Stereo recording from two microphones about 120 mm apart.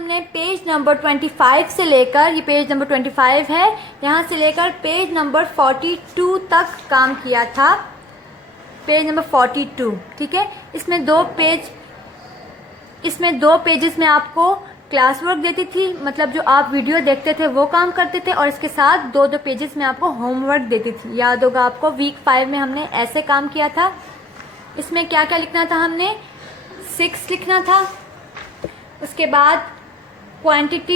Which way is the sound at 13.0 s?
35° right (ahead or behind).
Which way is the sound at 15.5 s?
35° right (ahead or behind).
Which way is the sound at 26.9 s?
50° right (ahead or behind).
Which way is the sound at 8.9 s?
30° right (ahead or behind).